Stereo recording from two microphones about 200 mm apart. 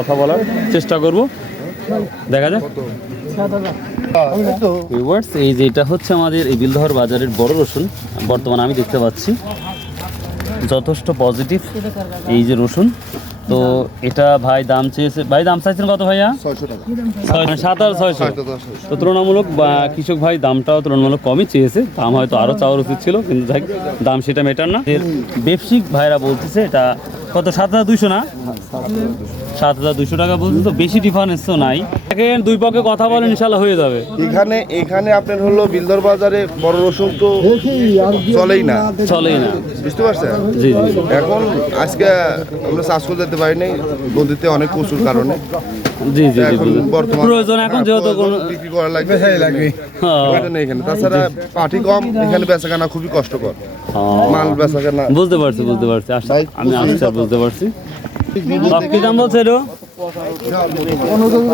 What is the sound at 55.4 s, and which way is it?
Speech, 30° left (ahead or behind).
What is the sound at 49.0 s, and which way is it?
A man's voice, 55° left (ahead or behind).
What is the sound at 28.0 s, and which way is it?
Speech, 30° left (ahead or behind).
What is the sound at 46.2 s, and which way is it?
Speech, 5° left (ahead or behind).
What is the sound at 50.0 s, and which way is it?
Speech, 35° left (ahead or behind).